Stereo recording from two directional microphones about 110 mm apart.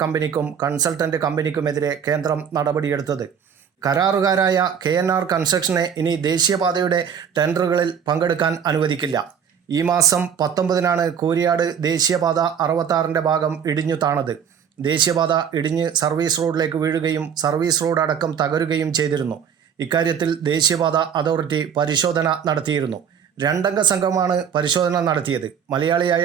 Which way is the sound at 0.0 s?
30° right (ahead or behind).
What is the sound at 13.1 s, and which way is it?
Speech, 35° right (ahead or behind).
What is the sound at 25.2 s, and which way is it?
Speech, 45° right (ahead or behind).